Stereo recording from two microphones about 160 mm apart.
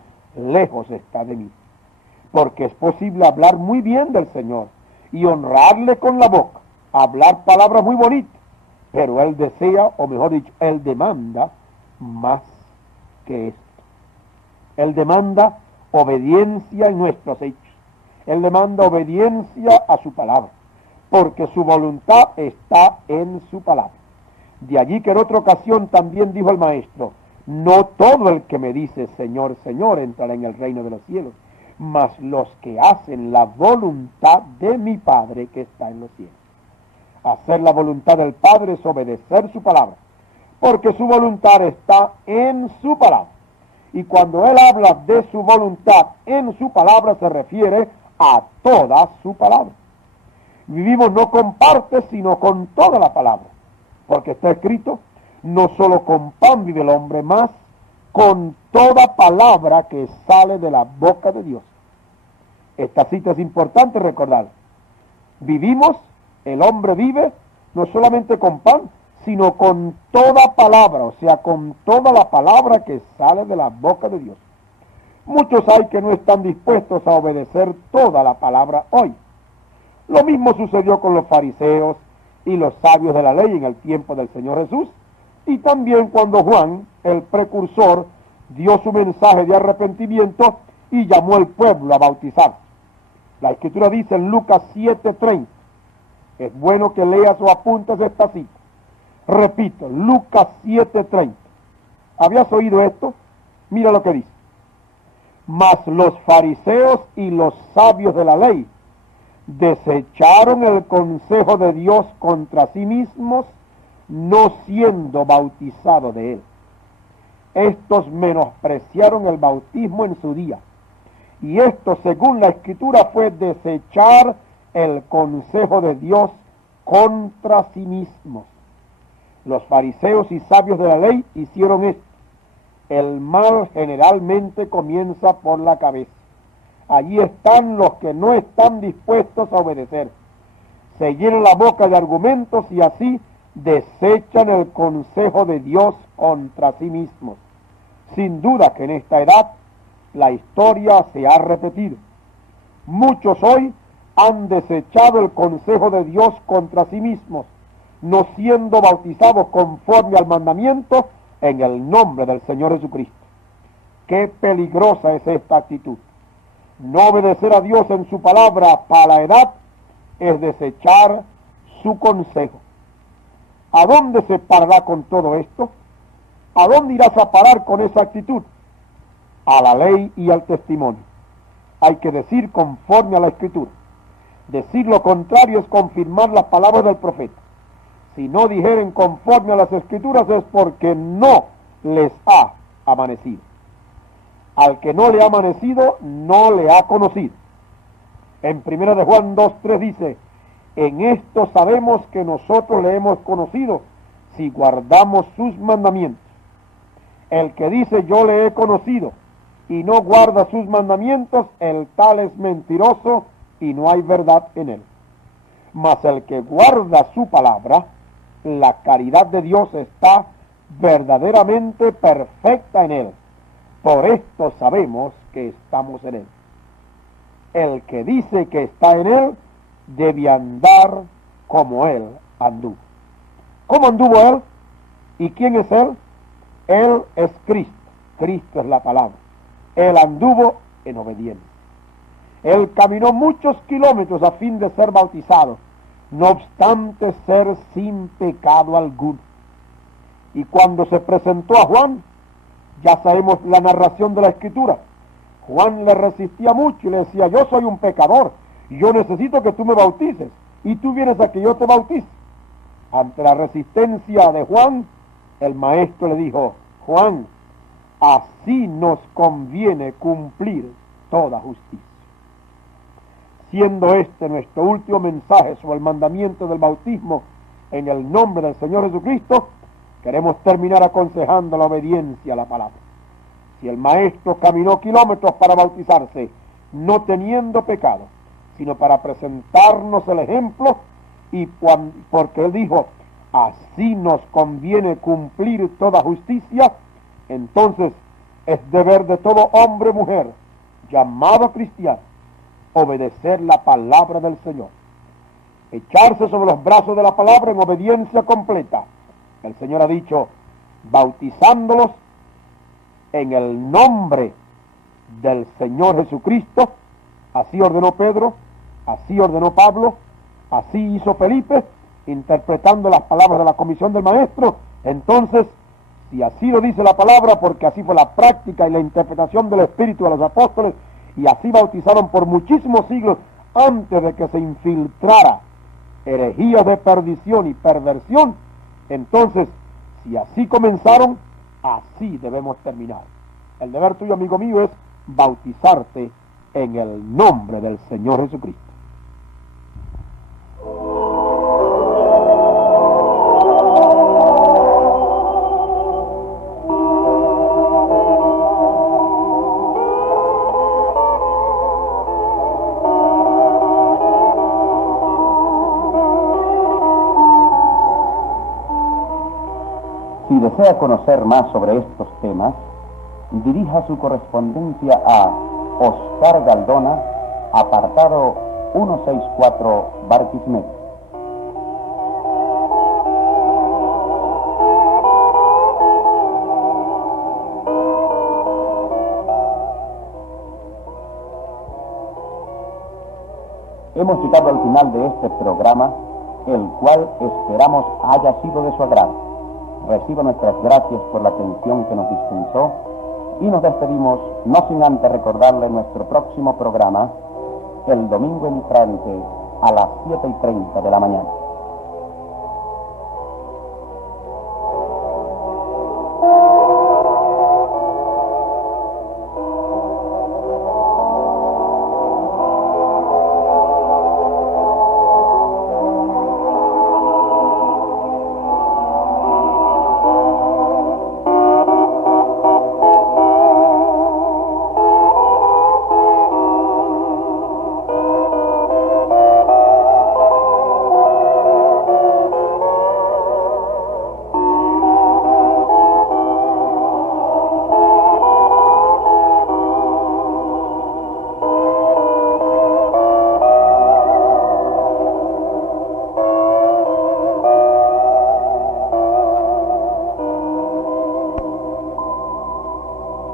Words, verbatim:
lejos está de mí. Porque es posible hablar muy bien del Señor y honrarle con la boca, hablar palabras muy bonitas, pero Él desea, o mejor dicho, Él demanda más que esto. Él demanda obediencia en nuestros hechos. Él demanda obediencia a su palabra, porque su voluntad está en su palabra. De allí que en otra ocasión también dijo el Maestro: no todo el que me dice Señor, Señor entrará en el reino de los cielos, mas los que hacen la voluntad de mi Padre que está en los cielos. Hacer la voluntad del Padre es obedecer su palabra, porque su voluntad está en su palabra. Y cuando Él habla de su voluntad en su palabra, se refiere a toda su palabra. Vivimos no con partes, sino con toda la palabra, porque está escrito: no solo con pan vive el hombre, más con toda palabra que sale de la boca de Dios. Esta cita es importante recordar. Vivimos, el hombre vive, no solamente con pan, sino con toda palabra, o sea, con toda la palabra que sale de la boca de Dios. Muchos hay que no están dispuestos a obedecer toda la palabra hoy. Lo mismo sucedió con los fariseos y los sabios de la ley en el tiempo del Señor Jesús, y también cuando Juan, el precursor, dio su mensaje de arrepentimiento y llamó al pueblo a bautizar. La Escritura dice en Lucas siete treinta, es bueno que leas o apuntes esta cita. Repito, Lucas siete treinta. ¿Habías oído esto? Mira lo que dice: mas los fariseos y los sabios de la ley desecharon el consejo de Dios contra sí mismos, no siendo bautizados de él. Estos menospreciaron el bautismo en su día, y esto, según la Escritura, fue desechar el consejo de Dios contra sí mismos. Los fariseos y sabios de la ley hicieron esto. El mal generalmente comienza por la cabeza. Allí están los que no están dispuestos a obedecer. Se llenan la boca de argumentos y así desechan el consejo de Dios contra sí mismos. Sin duda que en esta edad la historia se ha repetido. Muchos hoy han desechado el consejo de Dios contra sí mismos, no siendo bautizados conforme al mandamiento en el nombre del Señor Jesucristo. Qué peligrosa es esta actitud. No obedecer a Dios en su palabra para la edad es desechar su consejo. ¿A dónde se parará con todo esto? ¿A dónde irás a parar con esa actitud? A la ley y al testimonio. Hay que decir conforme a la Escritura. Decir lo contrario es confirmar las palabras del profeta. Si no dijeren conforme a las Escrituras es porque no les ha amanecido. Al que no le ha amanecido, no le ha conocido. En primera de Juan dos tres dice: en esto sabemos que nosotros le hemos conocido, si guardamos sus mandamientos. El que dice yo le he conocido y no guarda sus mandamientos, el tal es mentiroso y no hay verdad en él. Mas el que guarda su palabra, la caridad de Dios está verdaderamente perfecta en él. Por esto sabemos que estamos en él. El que dice que está en él, debe andar como él anduvo. ¿Cómo anduvo él? ¿Y quién es él? Él es Cristo. Cristo es la palabra. Él anduvo en obediencia. Él caminó muchos kilómetros a fin de ser bautizado, no obstante ser sin pecado alguno. Y cuando se presentó a Juan, ya sabemos la narración de la Escritura, Juan le resistía mucho y le decía, yo soy un pecador, y yo necesito que tú me bautices, y tú vienes a que yo te bautice. Ante la resistencia de Juan, el maestro le dijo, Juan, así nos conviene cumplir toda justicia. Siendo este nuestro último mensaje sobre el mandamiento del bautismo en el nombre del Señor Jesucristo, queremos terminar aconsejando la obediencia a la palabra. Si el maestro caminó kilómetros para bautizarse, no teniendo pecado, sino para presentarnos el ejemplo, y porque él dijo, así nos conviene cumplir toda justicia, entonces es deber de todo hombre o mujer, llamado cristiano, obedecer la palabra del Señor. Echarse sobre los brazos de la palabra en obediencia completa. El Señor ha dicho, bautizándolos en el nombre del Señor Jesucristo. Así ordenó Pedro, así ordenó Pablo, así hizo Felipe, interpretando las palabras de la comisión del maestro. Entonces, si así lo dice la palabra, porque así fue la práctica y la interpretación del Espíritu de los apóstoles, y así bautizaron por muchísimos siglos antes de que se infiltrara herejías de perdición y perversión, entonces, si así comenzaron, así debemos terminar. El deber tuyo, amigo mío, es bautizarte en el nombre del Señor Jesucristo. Si desea conocer más sobre estos temas, dirija su correspondencia a Oscar Galdona, apartado ciento sesenta y cuatro, Barquisimeto. Hemos llegado al final de este programa, el cual esperamos haya sido de su agrado. Reciba nuestras gracias por la atención que nos dispensó y nos despedimos no sin antes recordarle nuestro próximo programa el domingo entrante a las siete y treinta de la mañana.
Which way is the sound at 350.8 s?
45° left (ahead or behind).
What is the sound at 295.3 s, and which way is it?
A man's voice, 50° left (ahead or behind).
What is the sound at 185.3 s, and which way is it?
A man's voice, 40° left (ahead or behind).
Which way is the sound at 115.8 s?
45° left (ahead or behind).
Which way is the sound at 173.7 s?
40° left (ahead or behind).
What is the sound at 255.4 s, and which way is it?
A man's voice, 40° left (ahead or behind).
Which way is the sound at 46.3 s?
45° left (ahead or behind).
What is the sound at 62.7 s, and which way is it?
A man's voice, 45° left (ahead or behind).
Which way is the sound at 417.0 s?
45° left (ahead or behind).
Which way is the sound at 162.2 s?
45° left (ahead or behind).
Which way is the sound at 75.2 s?
40° left (ahead or behind).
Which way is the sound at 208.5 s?
45° left (ahead or behind).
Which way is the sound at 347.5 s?
45° left (ahead or behind).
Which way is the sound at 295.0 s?
35° left (ahead or behind).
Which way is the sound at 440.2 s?
45° left (ahead or behind).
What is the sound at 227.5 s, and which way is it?
A man's voice, 50° left (ahead or behind).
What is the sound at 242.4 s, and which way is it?
A man's voice, 45° left (ahead or behind).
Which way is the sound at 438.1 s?
45° left (ahead or behind).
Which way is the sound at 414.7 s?
40° left (ahead or behind).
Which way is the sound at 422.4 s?
40° left (ahead or behind).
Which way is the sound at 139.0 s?
40° left (ahead or behind).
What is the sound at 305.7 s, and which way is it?
A man's voice, 45° left (ahead or behind).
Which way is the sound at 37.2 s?
50° left (ahead or behind).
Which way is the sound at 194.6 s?
40° left (ahead or behind).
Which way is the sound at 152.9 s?
45° left (ahead or behind).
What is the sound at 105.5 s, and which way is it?
A man's voice, 40° left (ahead or behind).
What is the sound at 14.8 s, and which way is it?
A man's voice, 45° left (ahead or behind).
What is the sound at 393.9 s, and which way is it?
A man's voice, 45° left (ahead or behind).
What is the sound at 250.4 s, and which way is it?
A man's voice, 40° left (ahead or behind).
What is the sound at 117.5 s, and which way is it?
A man's voice, 45° left (ahead or behind).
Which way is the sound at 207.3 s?
45° left (ahead or behind).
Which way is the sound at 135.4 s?
40° left (ahead or behind).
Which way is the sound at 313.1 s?
45° left (ahead or behind).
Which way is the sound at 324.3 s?
40° left (ahead or behind).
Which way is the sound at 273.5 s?
45° left (ahead or behind).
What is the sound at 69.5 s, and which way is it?
A man's voice, 45° left (ahead or behind).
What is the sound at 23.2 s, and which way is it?
A man's voice, 45° left (ahead or behind).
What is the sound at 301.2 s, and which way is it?
A man's voice, 40° left (ahead or behind).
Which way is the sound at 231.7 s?
45° left (ahead or behind).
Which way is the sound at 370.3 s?
45° left (ahead or behind).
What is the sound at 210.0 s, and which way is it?
A man's voice, 40° left (ahead or behind).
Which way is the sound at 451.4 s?
40° left (ahead or behind).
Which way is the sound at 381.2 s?
45° left (ahead or behind).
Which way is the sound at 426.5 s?
45° left (ahead or behind).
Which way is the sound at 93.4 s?
45° left (ahead or behind).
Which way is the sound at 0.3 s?
50° left (ahead or behind).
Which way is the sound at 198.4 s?
45° left (ahead or behind).